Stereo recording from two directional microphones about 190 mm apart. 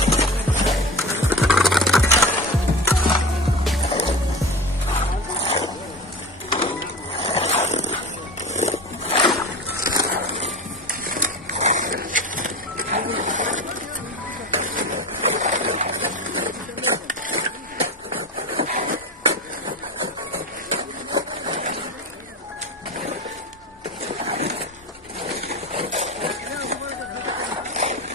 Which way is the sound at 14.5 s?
45° right (ahead or behind).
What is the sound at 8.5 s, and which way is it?
Wild animals, 35° left (ahead or behind).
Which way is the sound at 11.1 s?
45° right (ahead or behind).